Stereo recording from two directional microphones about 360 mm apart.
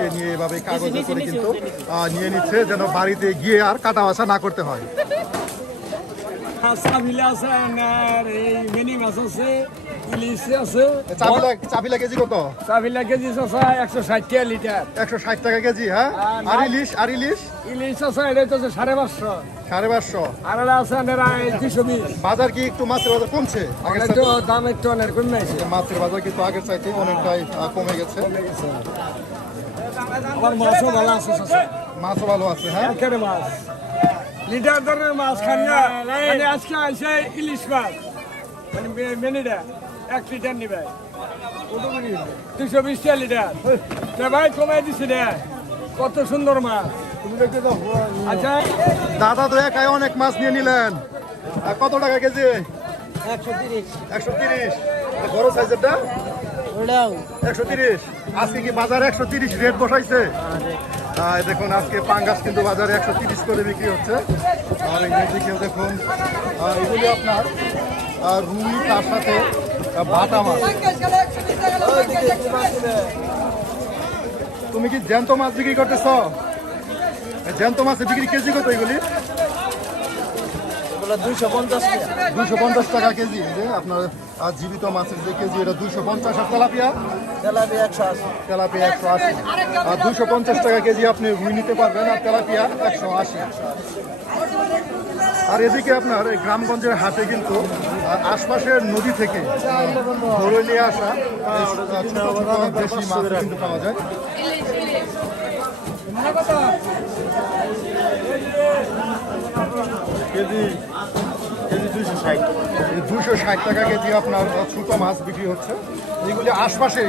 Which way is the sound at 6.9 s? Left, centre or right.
Centre.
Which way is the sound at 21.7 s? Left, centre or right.
Centre.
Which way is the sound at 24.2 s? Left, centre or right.
Centre.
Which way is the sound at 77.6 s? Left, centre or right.
Centre.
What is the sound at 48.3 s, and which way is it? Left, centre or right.
Speech, centre.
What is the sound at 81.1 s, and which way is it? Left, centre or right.
A man's voice, centre.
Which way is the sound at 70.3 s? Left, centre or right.
Centre.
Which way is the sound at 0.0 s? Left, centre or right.
Centre.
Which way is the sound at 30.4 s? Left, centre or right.
Centre.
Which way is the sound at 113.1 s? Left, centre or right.
Centre.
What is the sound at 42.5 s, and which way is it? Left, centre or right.
A man's voice, centre.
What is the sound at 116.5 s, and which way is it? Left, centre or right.
Speech, centre.